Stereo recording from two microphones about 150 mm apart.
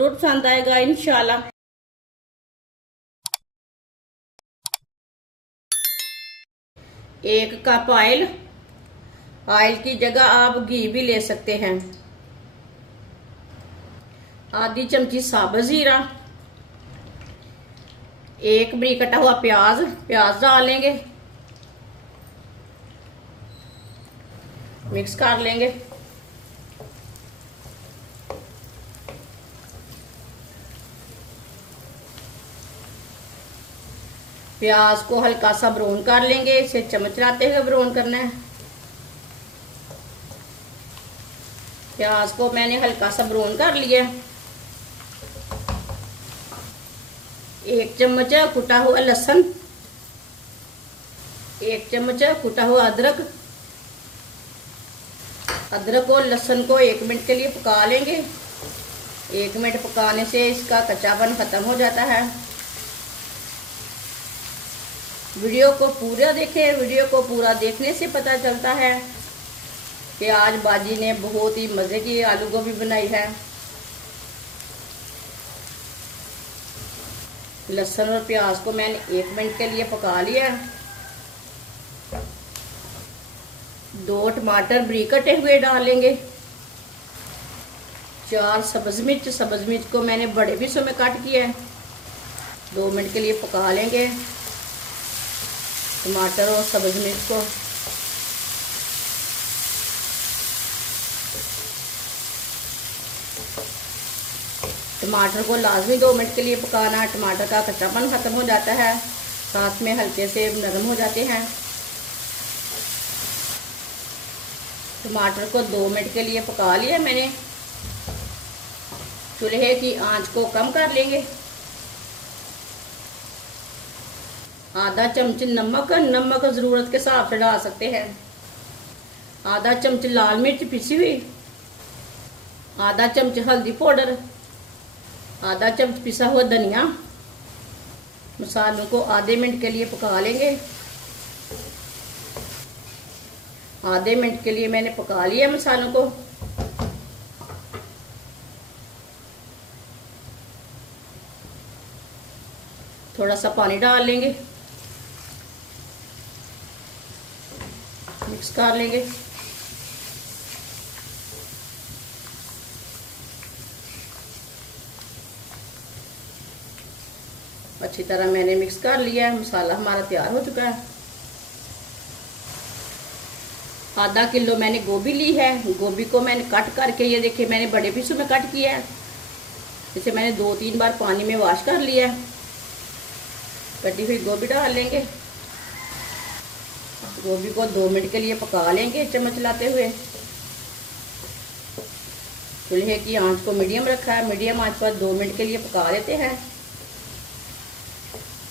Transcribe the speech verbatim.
जरूर पसंद आएगा इंशाल्लाह। एक कप ऑयल, ऑयल की जगह आप घी भी ले सकते हैं। आधी चमची साबुत जीरा, एक बारीक कटा हुआ प्याज, प्याज डालेंगे, मिक्स कर लेंगे। प्याज को हल्का सा ब्राउन कर लेंगे, इसे चम्मच चलाते हुए ब्राउन करना है। प्याज को मैंने हल्का सा ब्राउन कर लिया। एक चम्मच कुटा हुआ लहसुन, एक चम्मच कुटा हुआ अदरक। अदरक और लहसुन को एक मिनट के लिए पका लेंगे। एक मिनट पकाने से इसका कच्चापन खत्म हो जाता है। वीडियो को पूरा देखें, वीडियो को पूरा देखने से पता चलता है कि आज बाजी ने बहुत ही मज़े की आलू गोभी बनाई है। लहसुन और प्याज को मैंने एक मिनट के लिए पका लिया। दो टमाटर बारीक कटे हुए डालेंगे। चार सब्ज मिर्च, सब्ज मिर्च को मैंने बड़े पीसों में काट किया है। दो मिनट के लिए पका लेंगे टमाटर और सब्ज मिर्च को। टमाटर को लाजमी दो मिनट के लिए पकाना, टमाटर का कच्चापन खत्म हो जाता है, साथ में हल्के से नरम हो जाते हैं। टमाटर को दो मिनट के लिए पका लिया मैंने। चूल्हे की आंच को कम कर लेंगे। आधा चम्मच नमक, नमक ज़रूरत के हिसाब से डाल सकते हैं। आधा चम्मच लाल मिर्च पिसी हुई, आधा चम्मच हल्दी पाउडर, आधा चम्मच पिसा हुआ धनिया। मसालों को आधे मिनट के लिए पका लेंगे। आधे मिनट के लिए मैंने पका लिया मसालों को। थोड़ा सा पानी डाल लेंगे, मिक्स कर लेंगे। अच्छी तरह मैंने मिक्स कर लिया है। मसाला हमारा तैयार हो चुका है। आधा किलो मैंने गोभी ली है। गोभी को मैंने कट करके, ये देखिए मैंने बड़े पीसों में कट किया है। इसे मैंने दो तीन बार पानी में वॉश कर लिया है। कटी हुई गोभी डाल लेंगे। गोभी को दो मिनट के लिए पका लेंगे चम्मच चलाते हुए। चूल्हे की आंच को मीडियम रखा है। मीडियम आंच पर दो मिनट के लिए पका लेते हैं।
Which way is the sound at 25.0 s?
70° right (ahead or behind).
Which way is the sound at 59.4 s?
85° right.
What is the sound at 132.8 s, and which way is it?
A woman's voice, 90° right.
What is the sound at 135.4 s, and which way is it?
A woman's voice, 90° right.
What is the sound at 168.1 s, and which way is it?
A woman's voice, 90° right.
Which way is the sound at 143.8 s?
90° right.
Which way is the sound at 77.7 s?
85° right.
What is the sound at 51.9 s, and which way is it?
A woman's voice, 90° right.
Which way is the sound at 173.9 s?
90° right.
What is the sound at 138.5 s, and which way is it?
A woman's voice, 90° right.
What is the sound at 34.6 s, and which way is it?
A woman's voice, 80° right.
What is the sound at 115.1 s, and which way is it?
A woman's voice, 90° right.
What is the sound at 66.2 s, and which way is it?
A woman's voice, 90° right.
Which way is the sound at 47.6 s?
90° right.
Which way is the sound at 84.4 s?
90° right.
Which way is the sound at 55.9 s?
90° right.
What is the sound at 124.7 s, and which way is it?
A woman's voice, 90° right.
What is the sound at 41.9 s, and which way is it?
A woman's voice, 75° right (ahead or behind).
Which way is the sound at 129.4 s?
90° right.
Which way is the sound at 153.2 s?
90° right.